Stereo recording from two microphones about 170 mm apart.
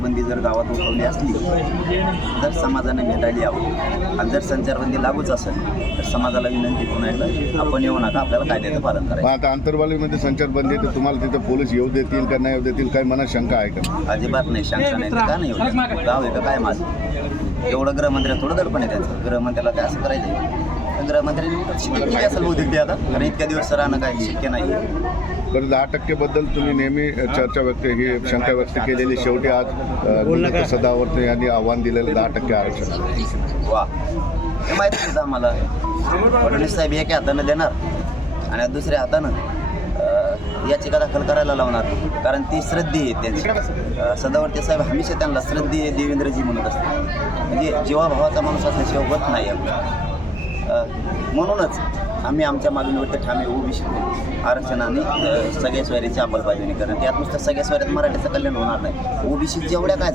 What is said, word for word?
बंदी जर गावात उठवली असली तर समाजाने भेटायला यावं आणि जर संचारबंदी लागूच असेल तर समाजाला विनंती पुन्हा एकदा आपण येऊ नका, आपल्याला कायद्याचं पालन करायचं. आता आंतरवालीमध्ये संचारबंदी तर तुम्हाला तिथे पोलीस येऊ देतील का नाही येऊ देतील, काही मनात शंका आहे का? अजिबात नाही, शंका नाही. का नाही येऊ गाव आहे का काय माझं? एवढं गृहमंत्र्याला थोडं दडपण आहे त्याचं. गृहमंत्र्याला काय असं करायचं? गृहमंत्र्यांनी शिकत केली असेल बहुतेक ते आता, कारण इतक्या दिवस राहणं काय शक्य नाही. बरं, दहा टक्केबद्दल तुम्ही नेहमी चर्चा व्यक्त ही शंका व्यक्त केलेली, शेवटी आज सदावर्ते यांनी आव्हान दिलेलं दहा टक्के आरक्षण. वा, हे माहिती नाही आम्हाला. फडणवीस साहेब एका हातानं देणार आणि दुसऱ्या हातानं याचिका दाखल करायला लावणार, कारण ती श्रद्धे आहे त्यांची. सदावर्ते साहेब हमेशा त्यांना श्रद्धे देवेंद्रजी म्हणत असतात, म्हणजे जीवाभावाचा माणूस असल्याशिवाय होत नाही आपलं. म्हणूनच आम्ही आमच्या मागणीवरती ठामे ओबीसी आरक्षणाने सगळ्या सोयरीची अंमलबजावणी करणं. त्यात नुसतं सगळ्या सोयऱ्यात मराठीचं कल्याण होणार नाही. ओबीसी जेवढ्या काय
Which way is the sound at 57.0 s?
Centre (ahead or behind).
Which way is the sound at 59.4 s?
Centre (ahead or behind).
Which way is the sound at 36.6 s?
Centre (ahead or behind).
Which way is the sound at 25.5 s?
65° left (ahead or behind).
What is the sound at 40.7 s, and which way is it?
Speech, 5° left (ahead or behind).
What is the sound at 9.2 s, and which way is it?
Speech, 65° left (ahead or behind).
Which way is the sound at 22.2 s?
5° left (ahead or behind).